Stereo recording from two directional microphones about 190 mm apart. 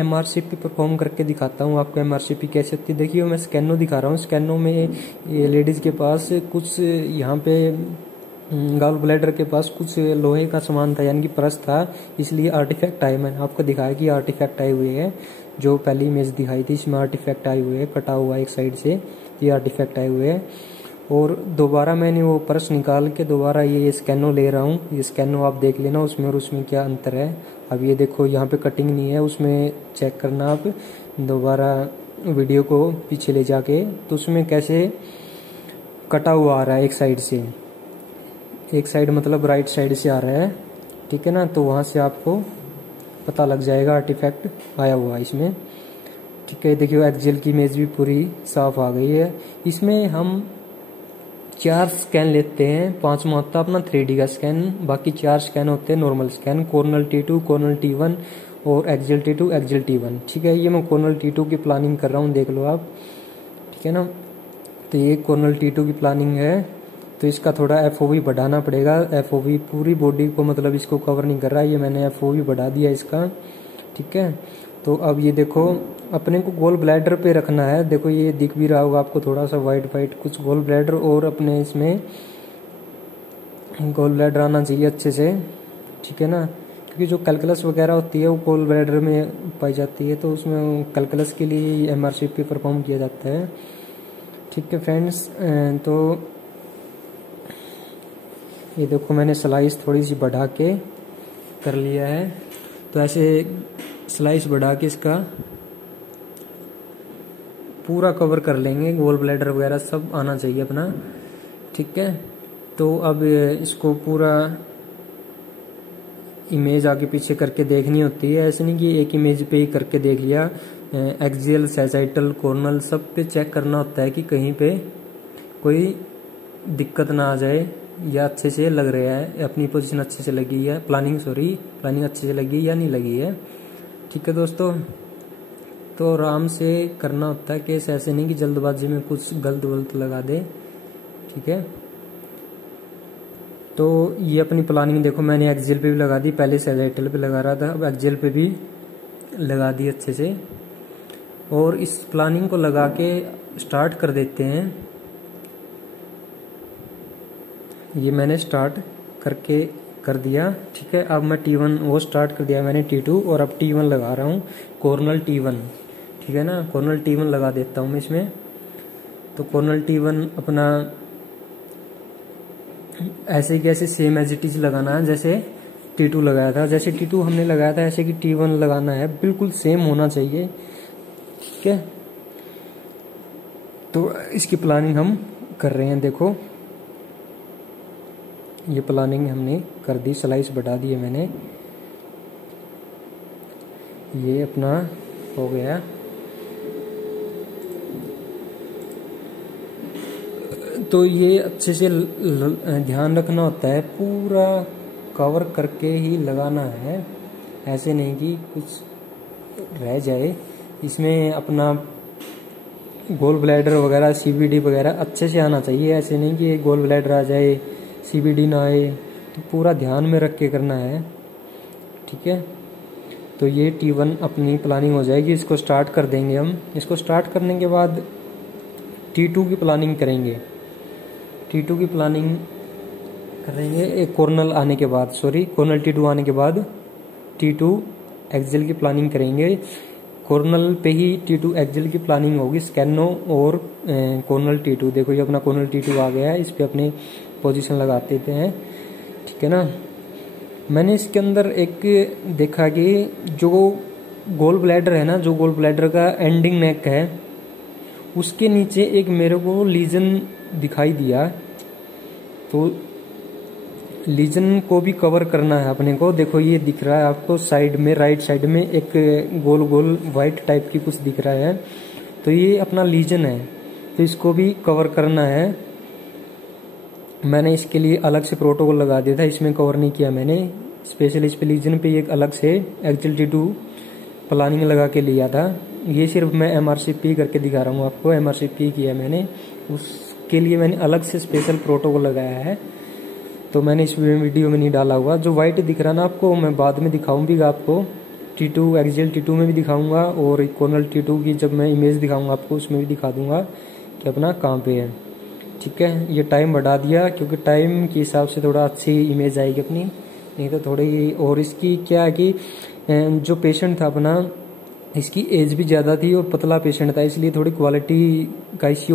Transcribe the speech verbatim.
MRCP perform करके दिखाता हूँ आपको एमआरसीपी कैसे होती है। देखिए मैं स्कैनो दिखा रहा हूँ। स्कैनो में ये लेडीज़ के पास कुछ यहाँ पे गॉल ब्लैडर के पास कुछ लोहे का सामान था, यानी कि परस था, इसलिए आर्टिफैक्ट आए। मैंने आपको दिखाया कि आर्टिफैक्ट आए हुए हैं। जो पहली इमेज दिखाई थी इसमें आर्टिफैक्ट आए हुए हैं, कटा हुआ एक साइड से, ये आर्टिफैक्ट आए हुए हैं। और दोबारा मैंने वो परस निकाल के दोबारा ये, ये स्कैनो ले रहा हूँ। ये स्कैनो आप देख लेना उसमें और उसमें क्या अंतर है। अब ये देखो यहाँ पे कटिंग नहीं है, उसमें चेक करना आप दोबारा वीडियो को पीछे ले जाके, तो उसमें कैसे कटा हुआ आ रहा है एक साइड से, एक साइड मतलब राइट साइड से आ रहा है, ठीक है ना। तो वहाँ से आपको पता लग जाएगा आर्टिफैक्ट आया हुआ है इसमें, ठीक है। देखिए एक्सेल की इमेज भी पूरी साफ आ गई है। इसमें हम चार स्कैन लेते हैं, पांचवा होता है अपना थ्री डी का स्कैन, बाकी चार स्कैन होते हैं normal scan, Cornell T to, Cornell T one और Excel T to, Excel T one, ठीक है। ये मैं कॉर्नल टी टू की प्लानिंग कर रहा हूँ, देख लो आप, ठीक है ना। तो ये कॉर्नल टी टू की प्लानिंग है, तो इसका थोड़ा एफ ओ वी बढ़ाना पड़ेगा। एफ ओ वी पूरी बॉडी को मतलब इसको कवर नहीं कर रहा है, ये मैंने एफ ओ वी बढ़ा दिया इसका, ठीक है। तो अब ये देखो अपने को गोल ब्लैडर पे रखना है। देखो ये दिख भी रहा होगा आपको थोड़ा सा वाइट वाइट कुछ गोल ब्लैडर, और अपने इसमें गोल ब्लैडर आना चाहिए अच्छे से, ठीक है ना। क्योंकि जो कैलकुलस वगैरह होती है वो गोल ब्लैडर में पाई जाती है, तो उसमें कैलकुलस के लिए एमआरसीपी परफॉर्म किया जाता है, ठीक है फ्रेंड्स। तो ये देखो मैंने स्लाइस थोड़ी सी बढ़ा के कर लिया है। तो ऐसे स्लाइस बढ़ा के इसका पूरा कवर कर लेंगे, गोल ब्लैडर वगैरह सब आना चाहिए अपना, ठीक है। तो अब इसको पूरा इमेज आगे पीछे करके देखनी होती है, ऐसे नहीं कि एक इमेज पे ही करके देख लिया। एक्सियल, सैजिटल, कॉर्नल सब पे चेक करना होता है कि कहीं पे कोई दिक्कत ना आ जाए, या अच्छे से लग रहा है, अपनी पोजीशन अच्छे से लगी है, प्लानिंग सॉरी प्लानिंग अच्छे से लगी या नहीं लगी है, ठीक है दोस्तों। तो आराम से करना होता है केस, ऐसे नहीं कि जल्दबाजी में कुछ गलत वलत लगा दे, ठीक है। तो ये अपनी प्लानिंग देखो मैंने एक्सेल पे भी लगा दी, पहले सैजिटल पे लगा रहा था, अब एक्सेल पे भी लगा दी अच्छे से। और इस प्लानिंग को लगा के स्टार्ट कर देते हैं। ये मैंने स्टार्ट करके कर दिया, ठीक है। अब मैं टी वन वो स्टार्ट कर दिया मैंने, टी टू, और अब टी वन लगा रहा हूँ, कॉर्नल टी वन, ठीक है ना। कॉर्नल टी वन लगा देता हूँ मैं इसमें। तो कॉर्नल टी वन अपना ऐसे कि ऐसे सेम एज इट इज लगाना है जैसे टी टू लगाया था। जैसे टी टू हमने लगाया था ऐसे कि टी वन लगाना है, बिल्कुल सेम होना चाहिए। ठीक है, तो इसकी प्लानिंग हम कर रहे हैं। देखो ये प्लानिंग हमने कर दी, स्लाइस बढ़ा दी है मैंने। ये अपना हो गया। तो ये अच्छे से ध्यान रखना होता है, पूरा कवर करके ही लगाना है, ऐसे नहीं कि कुछ रह जाए। इसमें अपना गोल ब्लैडर वगैरह सीबीडी वगैरह अच्छे से आना चाहिए, ऐसे नहीं कि गोल ब्लैडर आ जाए सीबीडी ना आए, तो पूरा ध्यान में रख के करना है। ठीक है, तो ये टी वन अपनी प्लानिंग हो जाएगी, इसको स्टार्ट कर देंगे हम। इसको स्टार्ट करने के बाद टी टू की प्लानिंग करेंगे। टी टू की प्लानिंग करेंगे एक कॉर्नल आने के बाद, सॉरी कॉर्नल टी टू आने के बाद टी टू एक्सेल की प्लानिंग करेंगे। कॉर्नल पे ही टी टू एक्सेल की प्लानिंग होगी, स्कैनो और कॉर्नल टी टू। देखो ये अपना कॉर्नल टी टू आ गया है, इस पे अपने पोजीशन लगा देते हैं। ठीक है ना, मैंने इसके अंदर एक देखा कि जो गोल ब्लैडर है ना, जो गोल ब्लैडर का एंडिंग नेक है, उसके नीचे एक मेरे को लीजन दिखाई दिया, तो लीजन को भी कवर करना है अपने को। देखो ये दिख रहा है आपको साइड में, राइट साइड में एक गोल गोल व्हाइट टाइप की कुछ दिख रहा है, तो ये अपना लीजन है, तो इसको भी कवर करना है। मैंने इसके लिए अलग से प्रोटोकॉल लगा दिया था, इसमें कवर नहीं किया मैंने, स्पेशली इस पे लीजन पे एक अलग से एक्सेल टी टू प्लानिंग लगा के लिया था। ये सिर्फ मैं एमआरसीपी करके दिखा रहा हूँ आपको, एमआरसीपी किया मैंने, उसके लिए मैंने अलग से स्पेशल प्रोटोकॉल लगाया है, तो मैंने इस वीडियो में नहीं डाला हुआ। जो व्हाइट दिख रहा ना आपको, मैं बाद में दिखाऊंगा आपको, T to Excel T to में भी दिखाऊंगा, और कॉर्नल टी टू की जब मैं इमेज दिखाऊंगा आपको उसमें भी दिखा दूंगा कि अपना कहाँ पे है। ठीक है, ये टाइम बढ़ा दिया क्योंकि टाइम के हिसाब से थोड़ा अच्छी इमेज आएगी अपनी, नहीं तो थोड़ी। और इसकी क्या है कि जो पेशेंट था अपना, इसकी एज भी ज़्यादा थी और पतला पेशेंट था, इसलिए थोड़ी क्वालिटी का इश्यू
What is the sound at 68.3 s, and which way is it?
A man's voice, 15° left (ahead or behind).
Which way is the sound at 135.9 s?
15° left (ahead or behind).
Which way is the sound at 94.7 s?
15° left (ahead or behind).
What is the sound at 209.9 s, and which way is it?
A man's voice, 15° left (ahead or behind).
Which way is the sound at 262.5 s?
15° left (ahead or behind).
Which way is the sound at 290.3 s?
10° left (ahead or behind).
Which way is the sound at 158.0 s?
20° left (ahead or behind).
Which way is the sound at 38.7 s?
15° left (ahead or behind).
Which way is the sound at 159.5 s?
15° left (ahead or behind).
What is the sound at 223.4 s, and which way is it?
A man's voice, 15° left (ahead or behind).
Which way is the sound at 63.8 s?
15° left (ahead or behind).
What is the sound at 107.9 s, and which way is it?
A man's voice, 15° left (ahead or behind).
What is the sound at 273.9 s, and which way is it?
Speech, 15° left (ahead or behind).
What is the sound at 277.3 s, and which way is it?
Speech, 15° left (ahead or behind).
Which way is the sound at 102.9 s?
35° left (ahead or behind).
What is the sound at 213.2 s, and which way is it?
A man's voice, 15° left (ahead or behind).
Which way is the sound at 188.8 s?
15° left (ahead or behind).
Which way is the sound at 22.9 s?
15° left (ahead or behind).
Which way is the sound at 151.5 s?
15° left (ahead or behind).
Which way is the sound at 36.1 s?
15° left (ahead or behind).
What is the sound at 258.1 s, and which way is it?
A man's voice, 10° left (ahead or behind).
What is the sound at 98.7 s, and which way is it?
A man's voice, 20° left (ahead or behind).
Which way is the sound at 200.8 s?
25° left (ahead or behind).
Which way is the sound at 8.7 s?
15° left (ahead or behind).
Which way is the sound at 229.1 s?
15° left (ahead or behind).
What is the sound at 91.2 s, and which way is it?
A man's voice, 15° left (ahead or behind).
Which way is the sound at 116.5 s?
20° left (ahead or behind).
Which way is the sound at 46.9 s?
15° left (ahead or behind).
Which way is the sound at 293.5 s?
20° left (ahead or behind).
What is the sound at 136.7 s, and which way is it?
A man's voice, 20° left (ahead or behind).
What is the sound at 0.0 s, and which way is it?
A man's voice, 10° left (ahead or behind).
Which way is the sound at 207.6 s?
15° left (ahead or behind).